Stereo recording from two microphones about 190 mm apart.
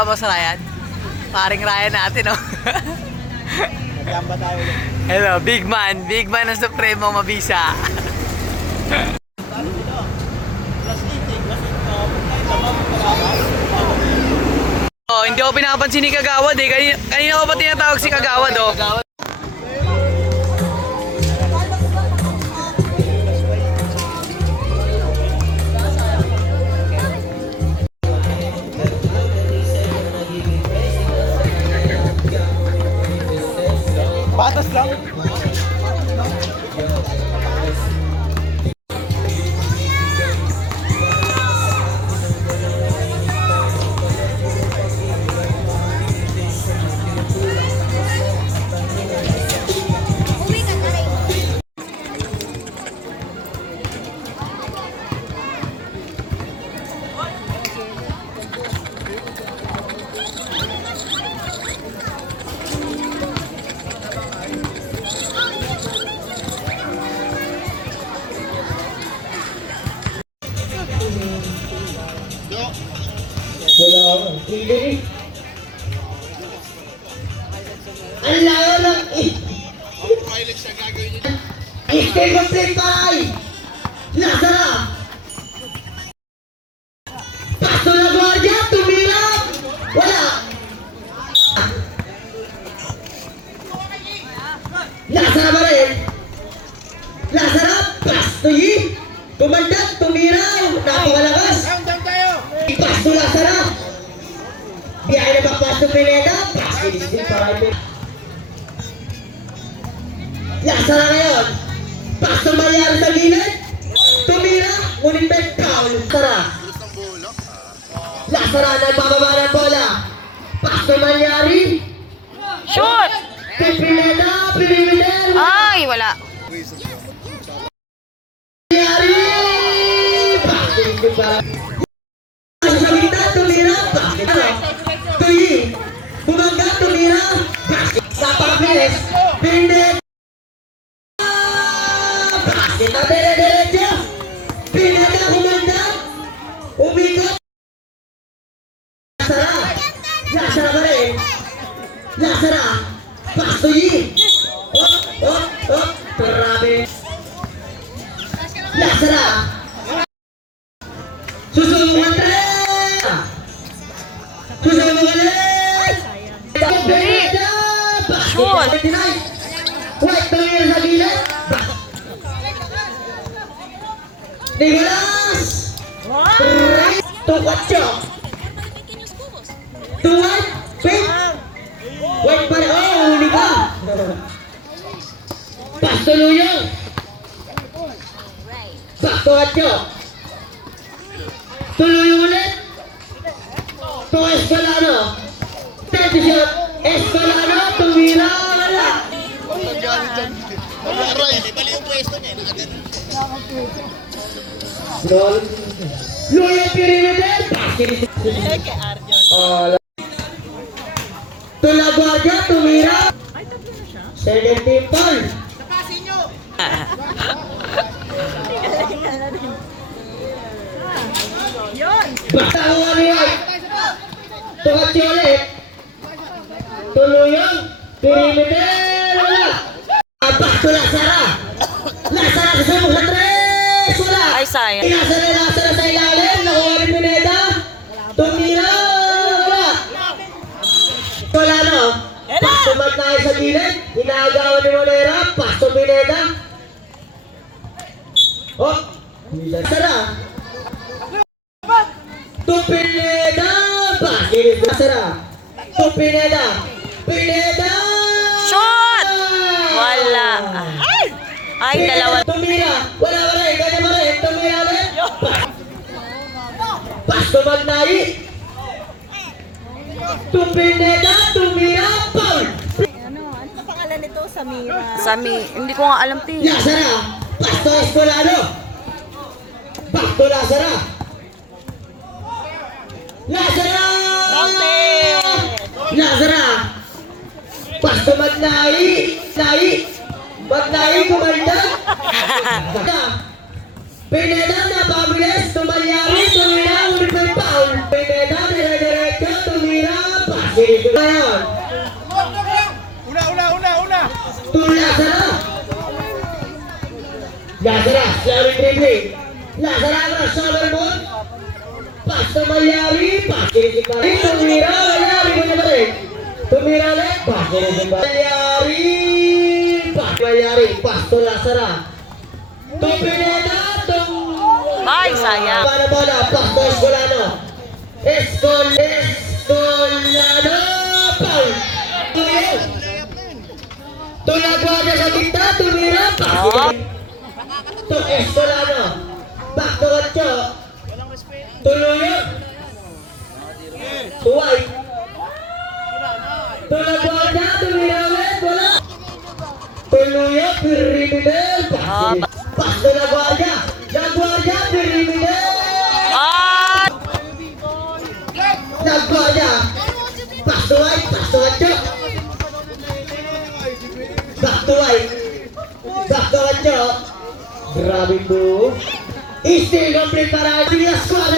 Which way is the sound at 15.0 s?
Centre (ahead or behind).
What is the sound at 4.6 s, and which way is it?
Speech, 5° right (ahead or behind).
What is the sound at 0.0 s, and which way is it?
Speech, 5° left (ahead or behind).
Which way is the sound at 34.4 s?
30° left (ahead or behind).